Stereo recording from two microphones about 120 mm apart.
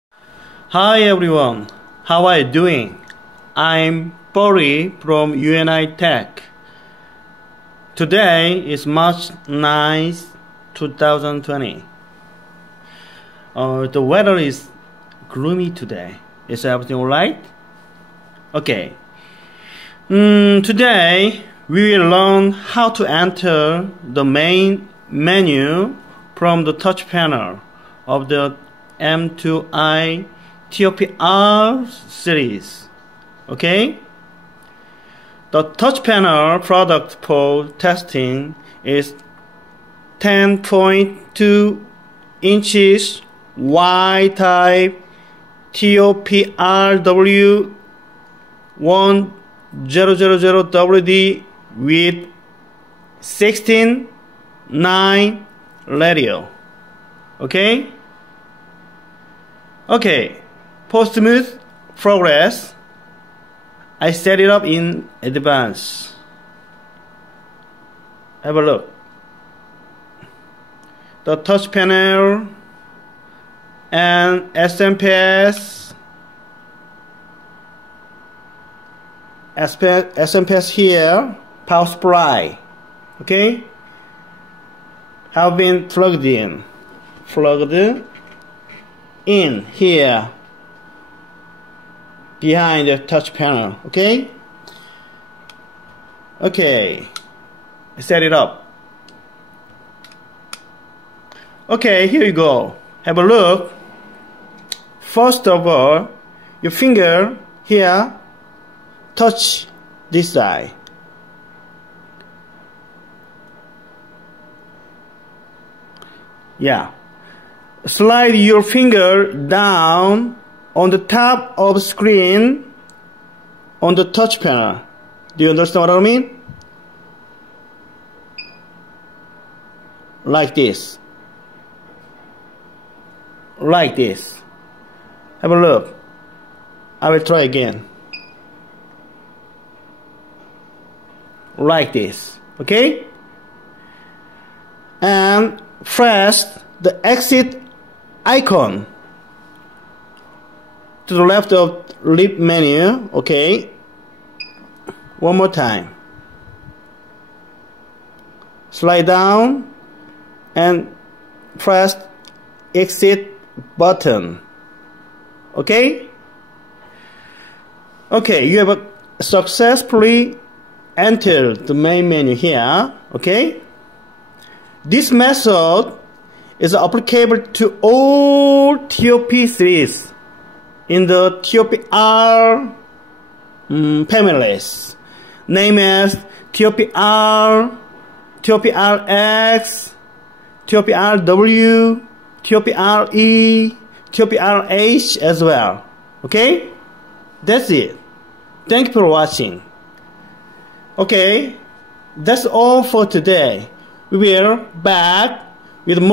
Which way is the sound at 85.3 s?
25° left (ahead or behind).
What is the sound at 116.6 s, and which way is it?
Speech, 20° left (ahead or behind).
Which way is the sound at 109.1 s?
30° left (ahead or behind).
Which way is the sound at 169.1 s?
40° left (ahead or behind).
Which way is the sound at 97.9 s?
15° left (ahead or behind).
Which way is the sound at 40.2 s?
5° left (ahead or behind).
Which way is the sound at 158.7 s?
25° left (ahead or behind).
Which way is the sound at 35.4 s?
Centre (ahead or behind).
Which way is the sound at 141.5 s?
15° left (ahead or behind).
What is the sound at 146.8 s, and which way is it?
Speech, 30° left (ahead or behind).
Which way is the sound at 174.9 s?
25° left (ahead or behind).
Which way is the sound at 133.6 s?
15° left (ahead or behind).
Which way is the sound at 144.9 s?
35° left (ahead or behind).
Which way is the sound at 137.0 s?
30° left (ahead or behind).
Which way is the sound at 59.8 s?
Centre (ahead or behind).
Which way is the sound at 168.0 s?
25° left (ahead or behind).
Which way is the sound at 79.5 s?
25° left (ahead or behind).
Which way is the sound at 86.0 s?
40° left (ahead or behind).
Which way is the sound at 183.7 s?
25° left (ahead or behind).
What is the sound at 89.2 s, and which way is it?
Speech, 45° left (ahead or behind).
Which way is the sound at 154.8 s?
15° left (ahead or behind).